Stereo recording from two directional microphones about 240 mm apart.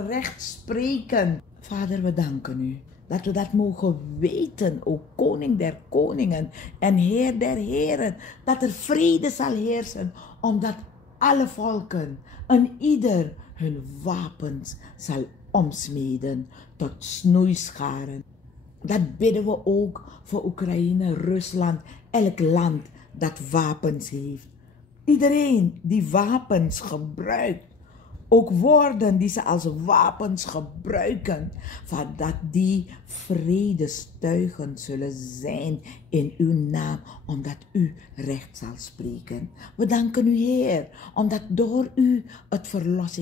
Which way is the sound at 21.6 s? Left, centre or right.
Left.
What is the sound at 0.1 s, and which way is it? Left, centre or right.
A woman's voice, left.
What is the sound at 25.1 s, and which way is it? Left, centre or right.
A woman's voice, left.